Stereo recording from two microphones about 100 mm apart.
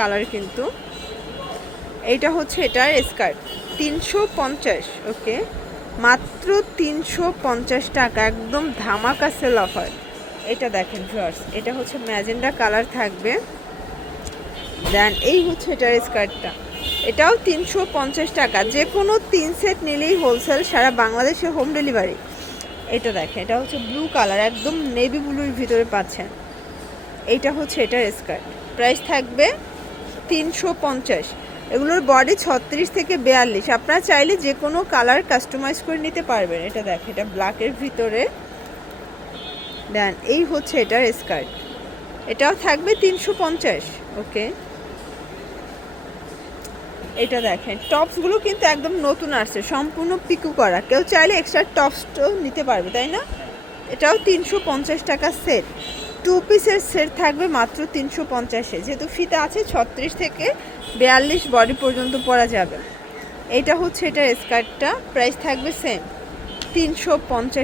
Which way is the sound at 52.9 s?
15° left (ahead or behind).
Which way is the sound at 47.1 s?
20° left (ahead or behind).